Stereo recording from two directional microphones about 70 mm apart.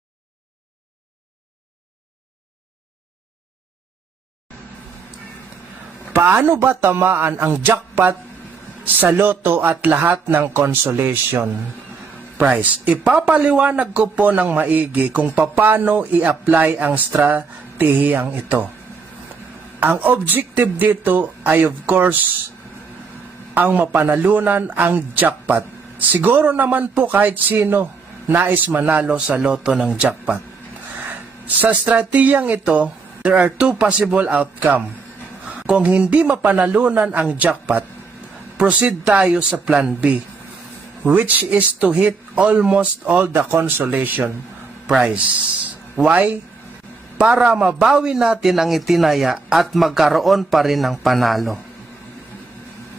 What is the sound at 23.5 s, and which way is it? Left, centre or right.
A man's voice, right.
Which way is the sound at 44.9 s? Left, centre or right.
Centre.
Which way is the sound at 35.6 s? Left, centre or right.
Centre.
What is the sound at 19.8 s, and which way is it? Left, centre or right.
A man's voice, right.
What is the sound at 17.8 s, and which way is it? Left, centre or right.
A man's voice, right.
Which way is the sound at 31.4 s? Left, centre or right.
Right.